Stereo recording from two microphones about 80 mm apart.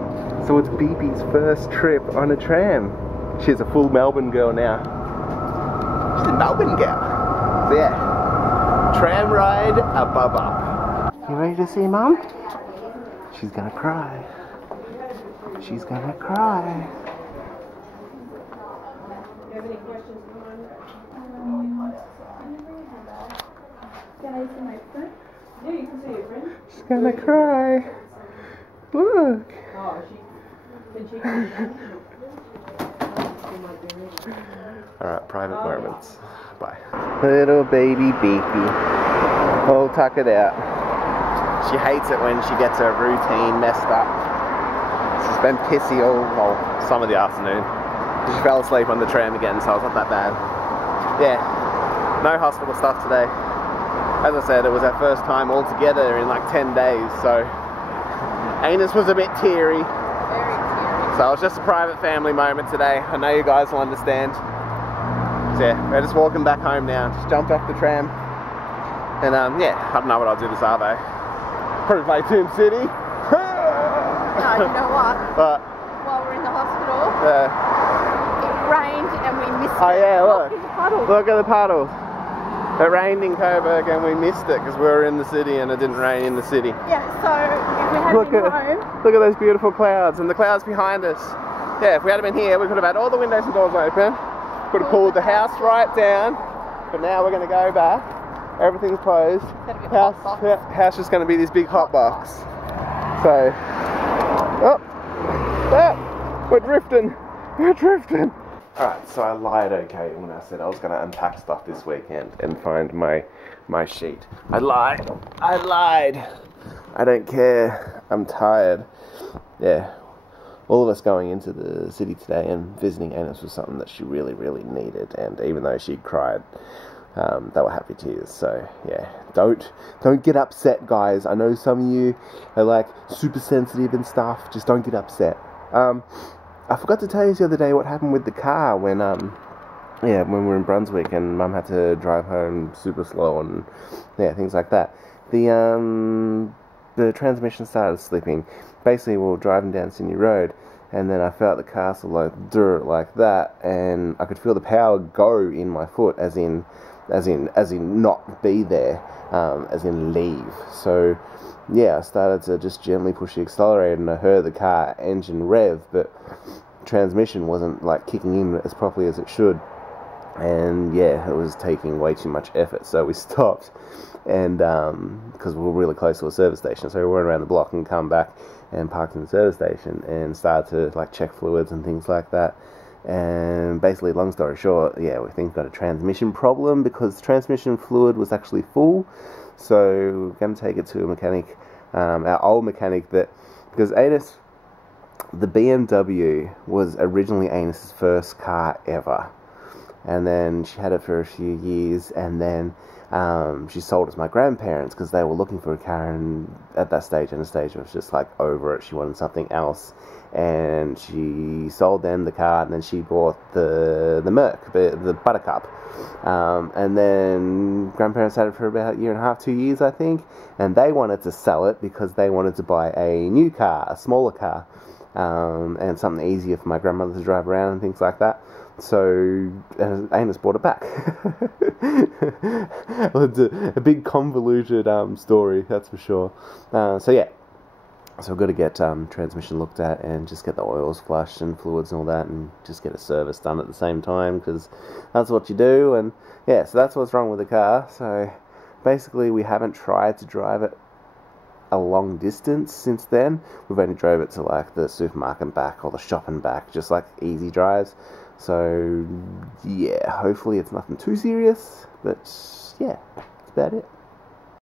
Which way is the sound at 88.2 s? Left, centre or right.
Right.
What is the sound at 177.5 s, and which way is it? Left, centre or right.
Speech, centre.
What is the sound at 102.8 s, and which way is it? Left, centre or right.
Vehicle, left.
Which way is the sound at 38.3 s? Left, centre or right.
Left.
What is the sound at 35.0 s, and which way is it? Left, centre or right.
Speech, centre.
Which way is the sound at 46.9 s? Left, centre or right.
Centre.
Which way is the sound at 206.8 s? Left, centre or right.
Centre.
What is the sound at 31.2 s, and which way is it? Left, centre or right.
Speech, centre.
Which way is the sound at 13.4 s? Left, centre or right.
Centre.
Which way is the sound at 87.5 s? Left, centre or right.
Left.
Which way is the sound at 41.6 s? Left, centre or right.
Centre.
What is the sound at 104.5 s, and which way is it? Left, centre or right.
Vehicle, centre.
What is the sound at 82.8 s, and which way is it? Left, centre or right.
Speech, right.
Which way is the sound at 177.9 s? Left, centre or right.
Centre.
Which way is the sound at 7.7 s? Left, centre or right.
Centre.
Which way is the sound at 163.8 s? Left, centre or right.
Centre.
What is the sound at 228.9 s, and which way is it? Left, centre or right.
Speech, centre.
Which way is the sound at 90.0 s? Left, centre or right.
Right.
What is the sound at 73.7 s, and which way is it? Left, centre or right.
Vehicle, left.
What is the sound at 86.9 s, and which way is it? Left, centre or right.
Speech, centre.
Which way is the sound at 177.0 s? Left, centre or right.
Centre.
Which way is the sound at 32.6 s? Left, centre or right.
Centre.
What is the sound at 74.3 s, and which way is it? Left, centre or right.
Speech, left.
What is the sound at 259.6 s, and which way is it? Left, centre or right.
Speech, centre.